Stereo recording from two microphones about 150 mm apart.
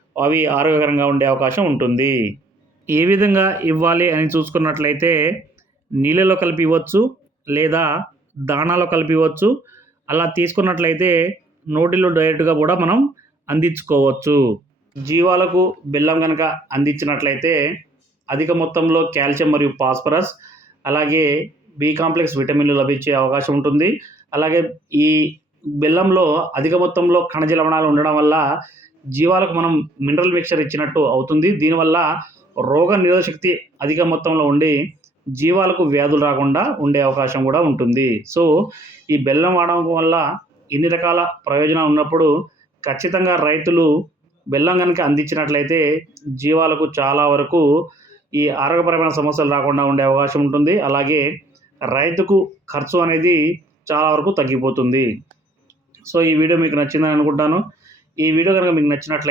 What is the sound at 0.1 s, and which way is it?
A man's voice, 15° right (ahead or behind).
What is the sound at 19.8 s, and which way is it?
A man's voice, 15° right (ahead or behind).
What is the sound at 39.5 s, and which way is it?
Speech, 20° right (ahead or behind).